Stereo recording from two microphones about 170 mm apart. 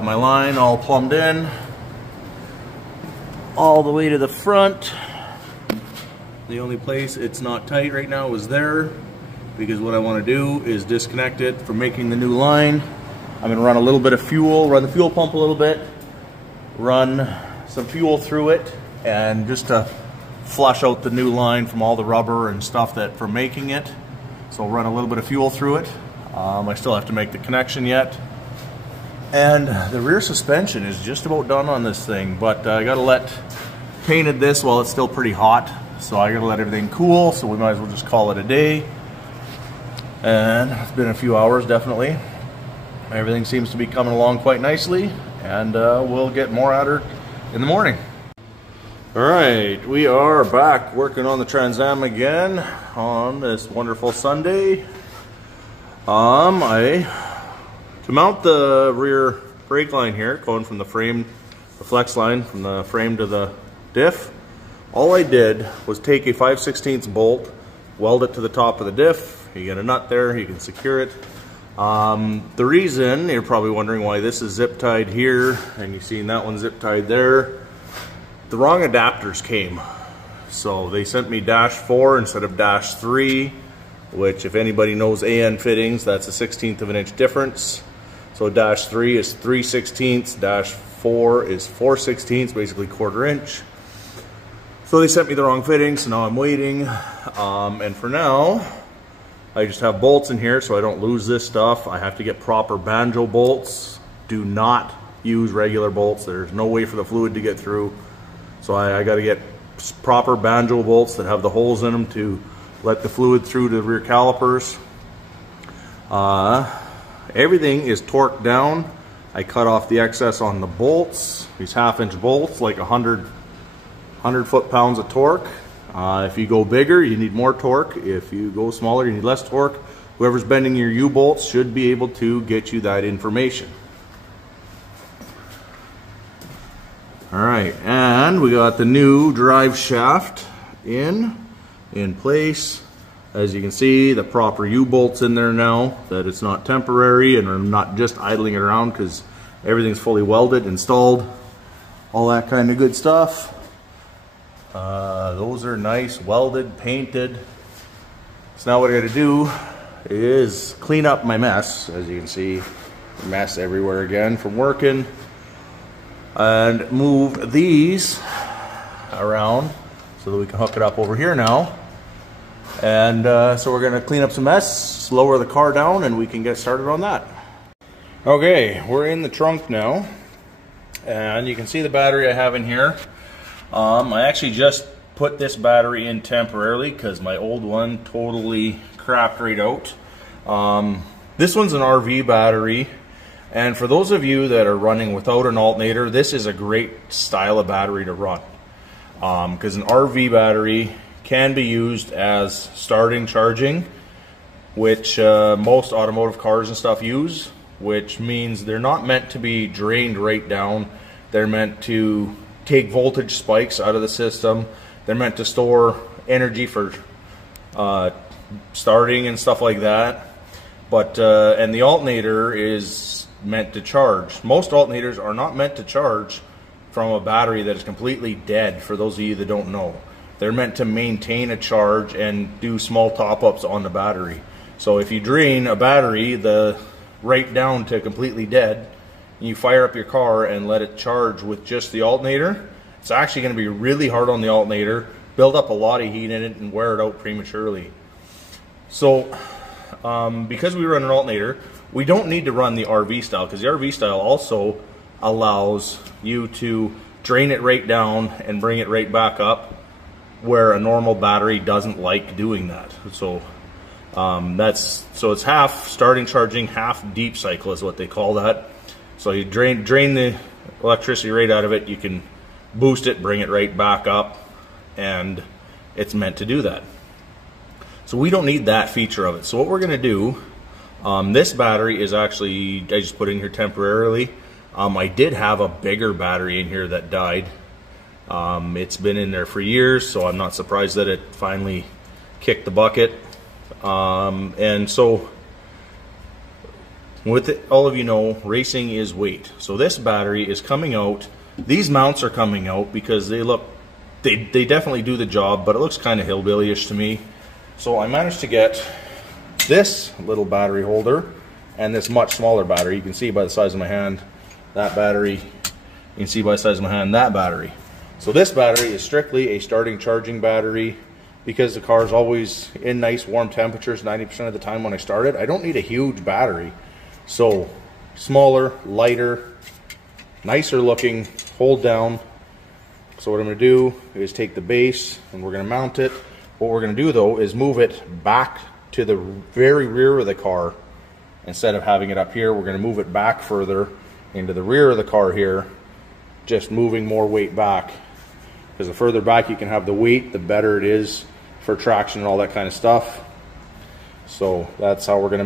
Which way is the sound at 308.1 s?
5° right (ahead or behind).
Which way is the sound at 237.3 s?
10° right (ahead or behind).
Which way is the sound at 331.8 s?
10° right (ahead or behind).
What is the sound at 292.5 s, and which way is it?
A man's voice, 10° right (ahead or behind).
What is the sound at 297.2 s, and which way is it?
A man's voice, 15° right (ahead or behind).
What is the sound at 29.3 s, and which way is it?
Speech, 20° right (ahead or behind).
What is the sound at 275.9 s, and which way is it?
Speech, 15° right (ahead or behind).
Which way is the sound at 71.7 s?
15° right (ahead or behind).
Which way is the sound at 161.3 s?
15° right (ahead or behind).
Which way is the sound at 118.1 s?
20° right (ahead or behind).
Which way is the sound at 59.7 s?
15° right (ahead or behind).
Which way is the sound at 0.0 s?
Centre (ahead or behind).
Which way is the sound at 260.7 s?
10° right (ahead or behind).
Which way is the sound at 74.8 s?
5° right (ahead or behind).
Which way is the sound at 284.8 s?
15° right (ahead or behind).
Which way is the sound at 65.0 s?
5° right (ahead or behind).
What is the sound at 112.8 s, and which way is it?
Speech, 20° right (ahead or behind).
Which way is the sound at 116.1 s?
15° right (ahead or behind).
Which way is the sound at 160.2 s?
Centre (ahead or behind).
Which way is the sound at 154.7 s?
10° right (ahead or behind).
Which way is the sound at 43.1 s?
5° left (ahead or behind).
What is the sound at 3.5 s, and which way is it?
Speech, 10° right (ahead or behind).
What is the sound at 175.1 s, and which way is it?
Speech, 5° right (ahead or behind).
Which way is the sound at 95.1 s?
10° right (ahead or behind).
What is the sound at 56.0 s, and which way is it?
Speech, 15° right (ahead or behind).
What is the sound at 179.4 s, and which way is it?
Speech, 10° right (ahead or behind).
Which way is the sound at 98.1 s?
15° right (ahead or behind).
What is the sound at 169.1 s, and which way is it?
Speech, 5° right (ahead or behind).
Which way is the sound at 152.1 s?
20° right (ahead or behind).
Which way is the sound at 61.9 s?
15° right (ahead or behind).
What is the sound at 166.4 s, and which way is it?
Speech, 5° right (ahead or behind).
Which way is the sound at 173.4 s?
25° right (ahead or behind).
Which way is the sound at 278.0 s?
15° right (ahead or behind).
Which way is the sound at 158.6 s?
10° right (ahead or behind).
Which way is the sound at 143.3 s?
15° right (ahead or behind).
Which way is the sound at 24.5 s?
10° right (ahead or behind).